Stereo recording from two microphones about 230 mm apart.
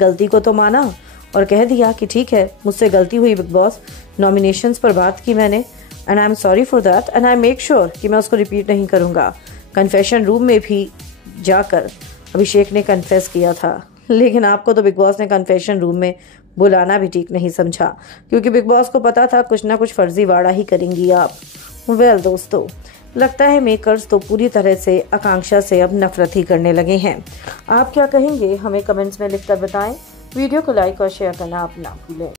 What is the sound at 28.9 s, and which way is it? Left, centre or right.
Speech, centre.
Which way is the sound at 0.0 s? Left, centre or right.
Left.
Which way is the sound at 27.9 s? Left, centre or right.
Left.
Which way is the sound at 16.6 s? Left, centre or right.
Left.